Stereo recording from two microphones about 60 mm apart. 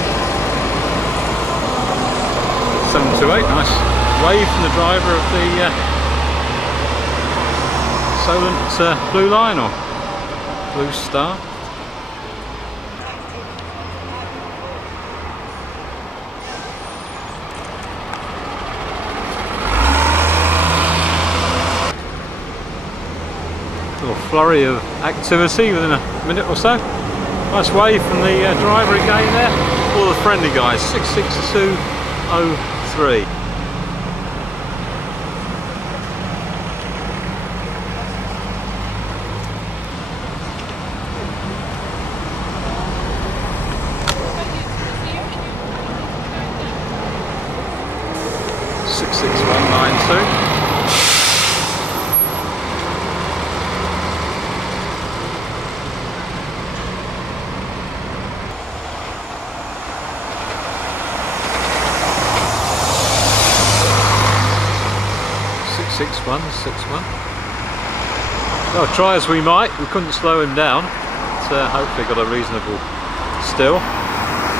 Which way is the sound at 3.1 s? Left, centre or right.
Left.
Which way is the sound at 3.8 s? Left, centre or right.
Right.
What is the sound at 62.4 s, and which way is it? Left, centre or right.
Vehicle, centre.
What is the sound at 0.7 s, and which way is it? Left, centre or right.
Vehicle, left.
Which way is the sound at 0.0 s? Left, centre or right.
Left.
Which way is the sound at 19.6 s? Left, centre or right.
Right.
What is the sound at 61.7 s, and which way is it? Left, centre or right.
Vehicle, right.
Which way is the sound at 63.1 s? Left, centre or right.
Centre.